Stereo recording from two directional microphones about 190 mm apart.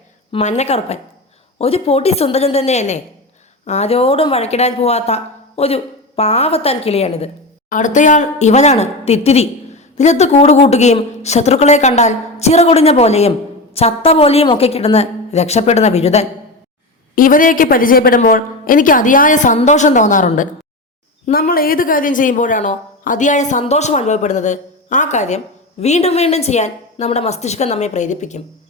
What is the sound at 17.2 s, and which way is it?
A woman's voice, 45° left (ahead or behind).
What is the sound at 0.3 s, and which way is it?
A woman's voice, 35° left (ahead or behind).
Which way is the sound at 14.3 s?
30° left (ahead or behind).